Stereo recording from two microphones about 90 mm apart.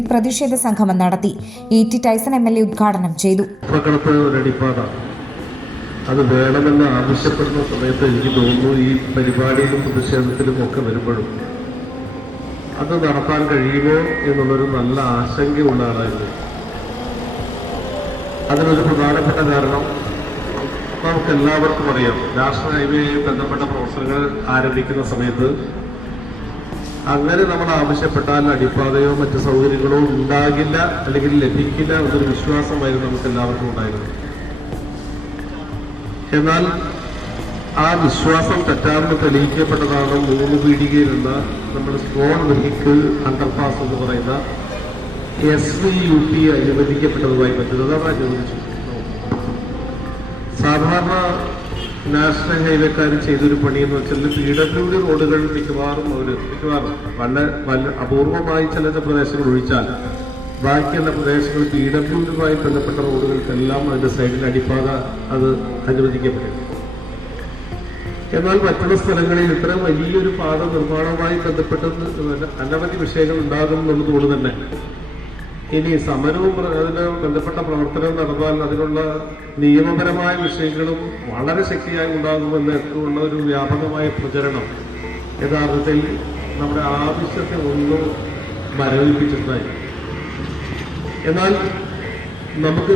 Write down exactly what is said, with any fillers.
പ്രതിഷേധ സംഗമം നടത്തി. E T Tyson M L A ഉദ്ഘാടനം ചെയ്തു. അത് വേണമെന്ന് ആവശ്യപ്പെടുന്ന സമയത്ത് എനിക്ക് തോന്നുന്നു ഈ പരിപാടിയിലും പ്രതിഷേധത്തിലും ഒക്കെ വരുമ്പോഴും അത് നടത്താൻ കഴിയുമോ എന്നുള്ളൊരു നല്ല ആശങ്കയുള്ള ആളായിരുന്നു. അതിനൊരു പ്രധാനപ്പെട്ട കാരണം നമുക്ക് എല്ലാവർക്കും അറിയാം, നാഷണൽ ഹൈവേയുമായി ബന്ധപ്പെട്ട പ്രവർത്തനങ്ങൾ ആരംഭിക്കുന്ന സമയത്ത് അങ്ങനെ നമ്മൾ ആവശ്യപ്പെട്ടാൽ അടിപ്പാതയോ മറ്റ് സൗകര്യങ്ങളോ ഉണ്ടാകില്ല അല്ലെങ്കിൽ ലഭിക്കില്ല എന്നൊരു വിശ്വാസമായിരുന്നു നമുക്ക് എല്ലാവർക്കും ഉണ്ടായിരുന്നു. എന്നാൽ ആ വിശ്വാസം തെറ്റാണെന്ന് തെളിയിക്കപ്പെട്ടതാണ് മൂന്ന് പീടികയിലുള്ള നമ്മൾ സ്മോൾ വെഹിക്കിൾ അണ്ടർപാസ് എന്ന് പറയുന്ന എസ് വി യു പി അനുവദിക്കപ്പെട്ടതുമായി പറ്റുന്നത്. അതാണ് ചോദിച്ചു. സാധാരണ നാഷണൽ ഹൈവേക്കാർ ചെയ്തൊരു പണിയെന്ന് വെച്ചാൽ പി ഡബ്ല്യു ഡി റോഡുകൾ മിക്കവാറും ഒരു മിക്കവാറും വളരെ വളരെ അപൂർവമായി ചില പ്രദേശങ്ങൾ ഒഴിച്ചാൽ ബാക്കിയുള്ള പ്രദേശങ്ങൾ പി ഡബ്ല്യു ഡിയുമായി ബന്ധപ്പെട്ട റോഡുകൾക്കെല്ലാം അതിൻ്റെ സൈഡിൽ അടിപ്പാത അത് അനുവദിക്കപ്പെടും. എന്നാൽ മറ്റുള്ള സ്ഥലങ്ങളിൽ ഇത്തരം വലിയൊരു പാത നിർമ്മാണവുമായി ബന്ധപ്പെട്ട് അനവധി വിഷയങ്ങൾ ഉണ്ടാകും എന്നുള്ളതുകൊണ്ട് തന്നെ ഇനി സമരവും അതിന് ബന്ധപ്പെട്ട പ്രവർത്തനവും നടന്നാൽ അതിനുള്ള നിയമപരമായ വിഷയങ്ങളും വളരെ ശക്തിയായി ഉണ്ടാകുമെന്ന് ഉള്ള ഒരു വ്യാപകമായ പ്രചരണം യഥാർത്ഥത്തിൽ നമ്മുടെ ആവശ്യത്തെ ഒന്ന് മരവിപ്പിച്ചിട്ടുണ്ടായി. എന്നാൽ നമുക്ക്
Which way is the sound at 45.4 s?
20° right (ahead or behind).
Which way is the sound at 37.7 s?
10° right (ahead or behind).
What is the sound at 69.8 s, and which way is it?
A man's voice, 20° right (ahead or behind).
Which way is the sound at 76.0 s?
20° right (ahead or behind).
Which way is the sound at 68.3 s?
20° right (ahead or behind).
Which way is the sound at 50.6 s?
20° right (ahead or behind).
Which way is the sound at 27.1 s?
20° right (ahead or behind).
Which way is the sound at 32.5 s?
20° right (ahead or behind).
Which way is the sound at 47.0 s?
20° right (ahead or behind).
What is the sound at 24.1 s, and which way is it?
A man's voice, 20° right (ahead or behind).